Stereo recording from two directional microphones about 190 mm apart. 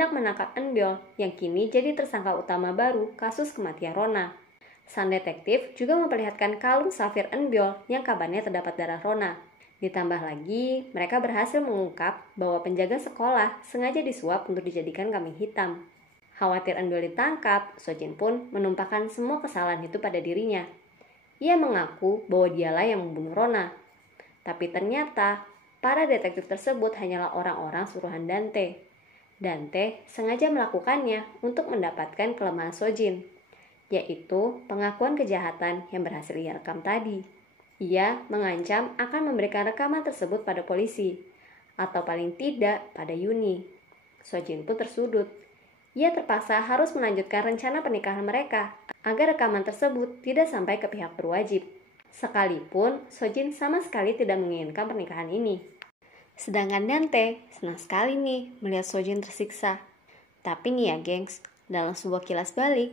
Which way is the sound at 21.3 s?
45° left (ahead or behind).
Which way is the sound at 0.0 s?
50° left (ahead or behind).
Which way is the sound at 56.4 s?
40° left (ahead or behind).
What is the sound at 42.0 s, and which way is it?
A woman's voice, 50° left (ahead or behind).